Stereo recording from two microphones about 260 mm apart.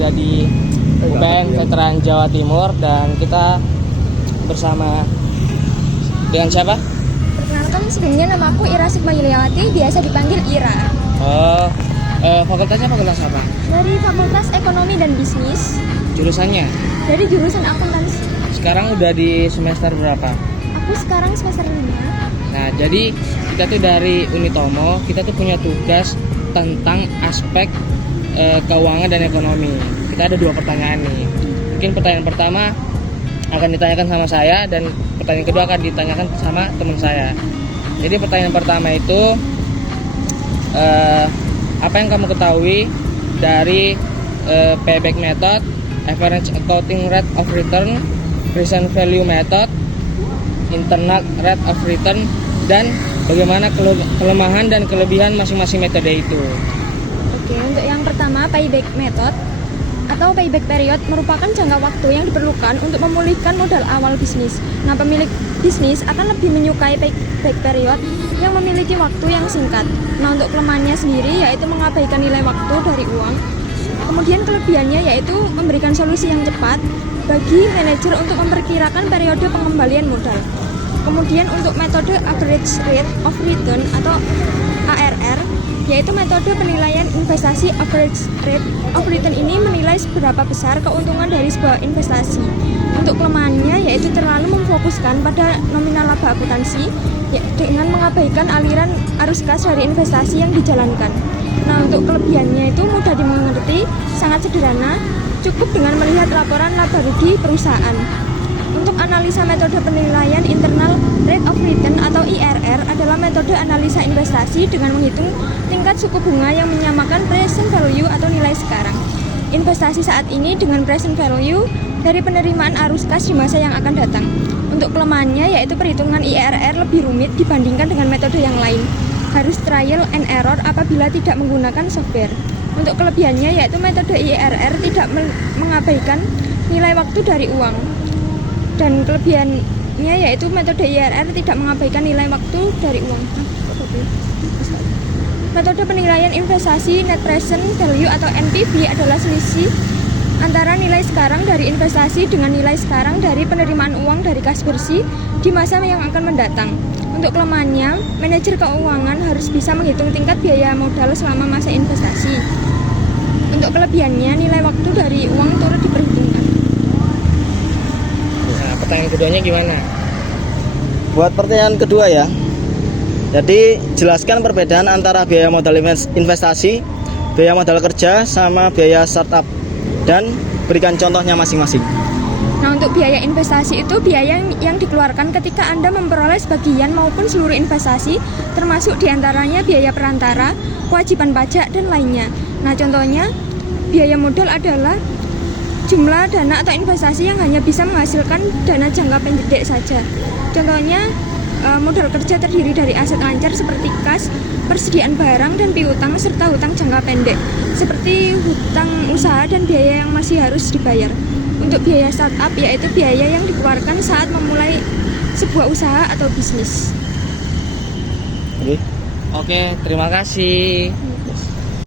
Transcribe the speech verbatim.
Di U B N Veteran Jawa Timur dan kita bersama dengan siapa? Perkenalkan, sebelumnya nama aku Ira Sukma Yuliawati, biasa dipanggil Ira. Oh, eh, fakultasnya fakultas apa? Dari Fakultas Ekonomi dan Bisnis. Jurusannya? Dari jurusan akuntansi. Sekarang udah di semester berapa? Aku sekarang semester lima. Nah, jadi kita tuh dari Unitomo, kita tuh punya tugas tentang aspek e, keuangan dan ekonomi. Kita ada dua pertanyaan nih. Mungkin pertanyaan pertama akan ditanyakan sama saya dan pertanyaan kedua akan ditanyakan sama teman saya. Jadi pertanyaan pertama itu e, apa yang kamu ketahui dari e, payback method, average accounting rate of return, present value method, internal rate of return, dan bagaimana kelemahan dan kelebihan masing-masing metode itu. Oke, untuk yang pertama, payback method atau payback period merupakan jangka waktu yang diperlukan untuk memulihkan modal awal bisnis. Nah, pemilik bisnis akan lebih menyukai payback period yang memiliki waktu yang singkat. Nah, untuk kelemahannya sendiri yaitu mengabaikan nilai waktu dari uang. Kemudian kelebihannya yaitu memberikan solusi yang cepat bagi manajer untuk memperkirakan periode pengembalian modal. Kemudian untuk metode average rate of return atau A R R, yaitu metode penilaian investasi. Average rate of return ini menilai seberapa besar keuntungan dari sebuah investasi. Untuk kelemahannya yaitu terlalu memfokuskan pada nominal laba akuntansi ya, dengan mengabaikan aliran arus kas dari investasi yang dijalankan. Nah, untuk kelebihannya itu mudah dimengerti, sangat sederhana, cukup dengan melihat laporan laba rugi perusahaan. Untuk analisa metode penilaian internal rate of return atau I R R adalah metode analisa investasi dengan menghitung tingkat suku bunga yang menyamakan present value atau nilai sekarang investasi saat ini dengan present value dari penerimaan arus kas di masa yang akan datang. Untuk kelemahannya yaitu perhitungan I R R lebih rumit dibandingkan dengan metode yang lain. Harus trial and error apabila tidak menggunakan software. Untuk kelebihannya yaitu metode I R R tidak mengabaikan nilai waktu dari uang. Dan kelebihannya yaitu metode I R R tidak mengabaikan nilai waktu dari uang. Metode penilaian investasi net present value atau N P V adalah selisih antara nilai sekarang dari investasi dengan nilai sekarang dari penerimaan uang dari kas bersih di masa yang akan mendatang. Untuk kelemahannya, manajer keuangan harus bisa menghitung tingkat biaya modal selama masa investasi. Untuk kelebihannya, nilai waktu dari uang turut diperhitungkan. Nah, pertanyaan keduanya gimana? Buat pertanyaan kedua ya. Jadi, jelaskan perbedaan antara biaya modal investasi, biaya modal kerja, sama biaya startup. Dan berikan contohnya masing-masing. Nah, untuk biaya investasi itu biaya yang dikeluarkan ketika Anda memperoleh sebagian maupun seluruh investasi, termasuk diantaranya biaya perantara, kewajiban pajak, dan lainnya. Nah, contohnya, biaya modal adalah jumlah dana atau investasi yang hanya bisa menghasilkan dana jangka pendek saja. Contohnya, modal kerja terdiri dari aset lancar seperti kas, persediaan barang dan piutang, serta hutang jangka pendek, seperti hutang usaha dan biaya yang masih harus dibayar. Untuk biaya startup yaitu biaya yang dikeluarkan saat memulai sebuah usaha atau bisnis. Oke, Oke terima kasih.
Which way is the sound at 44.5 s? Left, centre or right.
Right.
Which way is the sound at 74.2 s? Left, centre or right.
Right.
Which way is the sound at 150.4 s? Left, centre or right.
Right.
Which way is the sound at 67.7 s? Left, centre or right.
Right.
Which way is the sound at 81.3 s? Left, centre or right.
Right.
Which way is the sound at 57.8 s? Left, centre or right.
Right.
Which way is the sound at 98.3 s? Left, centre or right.
Right.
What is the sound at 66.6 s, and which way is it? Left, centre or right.
Vehicle, right.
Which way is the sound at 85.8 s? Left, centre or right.
Right.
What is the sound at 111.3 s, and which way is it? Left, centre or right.
A woman's voice, right.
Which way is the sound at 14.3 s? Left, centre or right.
Right.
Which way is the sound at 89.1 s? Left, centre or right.
Right.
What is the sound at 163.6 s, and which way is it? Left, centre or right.
Speech, right.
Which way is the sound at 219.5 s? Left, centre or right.
Right.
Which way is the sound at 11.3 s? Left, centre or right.
Right.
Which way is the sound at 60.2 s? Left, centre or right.
Right.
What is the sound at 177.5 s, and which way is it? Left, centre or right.
A woman's voice, right.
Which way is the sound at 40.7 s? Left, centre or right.
Right.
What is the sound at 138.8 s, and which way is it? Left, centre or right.
A woman's voice, right.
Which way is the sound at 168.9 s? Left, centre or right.
Right.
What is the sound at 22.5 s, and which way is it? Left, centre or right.
Speech, right.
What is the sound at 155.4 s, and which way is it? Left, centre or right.
Speech, right.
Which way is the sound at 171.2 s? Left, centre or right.
Centre.